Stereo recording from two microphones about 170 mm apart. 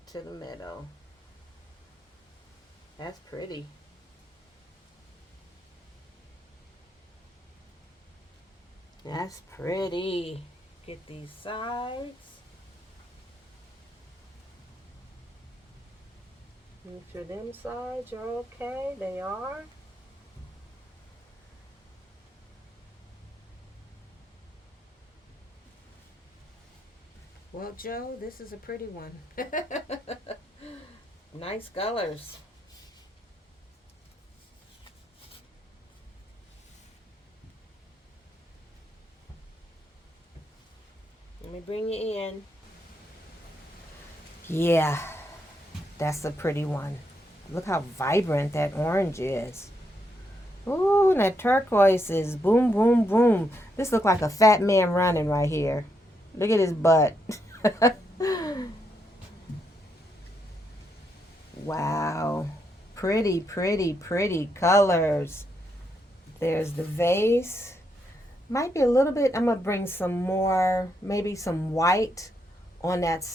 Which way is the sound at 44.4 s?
15° left (ahead or behind).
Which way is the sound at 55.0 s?
15° left (ahead or behind).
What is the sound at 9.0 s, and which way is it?
Speech, 20° left (ahead or behind).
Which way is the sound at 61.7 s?
20° left (ahead or behind).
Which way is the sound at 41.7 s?
40° left (ahead or behind).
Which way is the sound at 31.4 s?
35° left (ahead or behind).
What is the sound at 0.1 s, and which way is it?
Speech, 20° left (ahead or behind).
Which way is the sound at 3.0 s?
25° left (ahead or behind).